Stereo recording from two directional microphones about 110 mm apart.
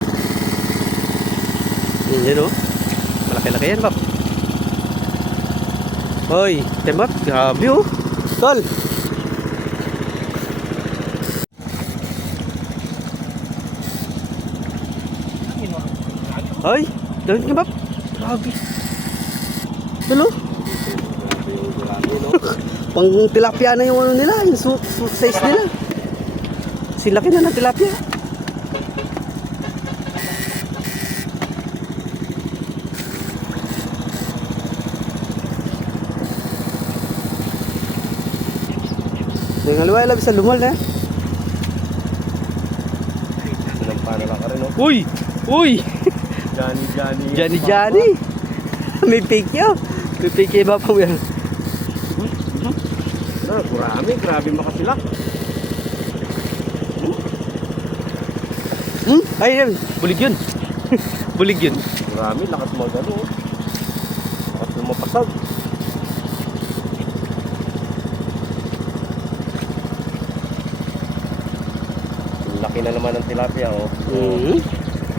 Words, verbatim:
Yun o. Malaki-laki yan, Bap. Hoy, tembak. Grabe o. Tol. Hoy, dawin ka, Bap. Grabe. Tol o. Pang tilapia na yung ano nila, yung su su size nila. Silaki na ng tilapia. Dengan luwala bisa lumal na. Sinampana lang ka rin, oh. Uy! Uy! Johnny, Johnny. Johnny, Johnny. May pikyo. May pikyo ba po yan? Ah, grabe, grabe makasilak. Hmm? Ay, yan. Bulig yun. Bulig yun. Grabe, lakas mo gano. Lakas mo mapasag. Laki na naman ng tilapia, oh. Mm-hmm.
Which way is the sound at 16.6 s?
20° left (ahead or behind).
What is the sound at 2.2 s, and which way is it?
Speech, 20° left (ahead or behind).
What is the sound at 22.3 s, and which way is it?
Speech, 35° left (ahead or behind).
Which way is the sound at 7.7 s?
35° left (ahead or behind).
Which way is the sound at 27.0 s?
20° left (ahead or behind).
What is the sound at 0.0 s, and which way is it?
Vehicle, 35° left (ahead or behind).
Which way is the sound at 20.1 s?
35° left (ahead or behind).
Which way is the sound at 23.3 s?
25° left (ahead or behind).